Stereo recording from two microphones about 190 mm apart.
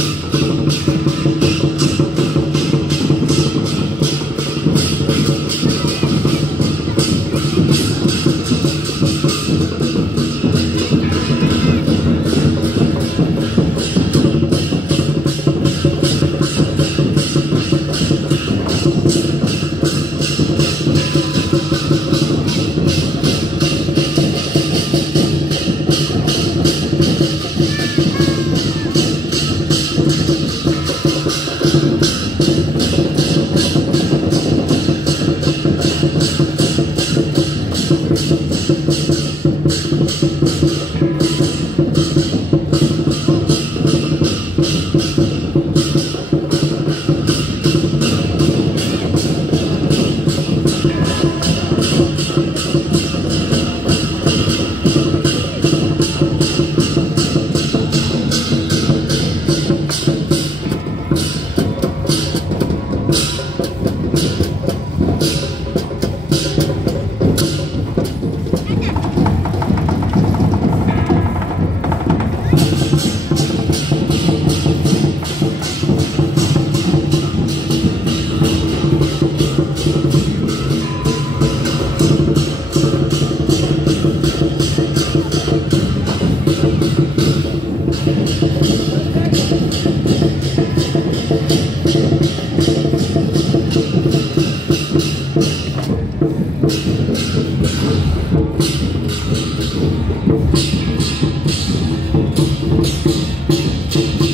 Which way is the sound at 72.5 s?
15° right (ahead or behind).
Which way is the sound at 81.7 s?
20° right (ahead or behind).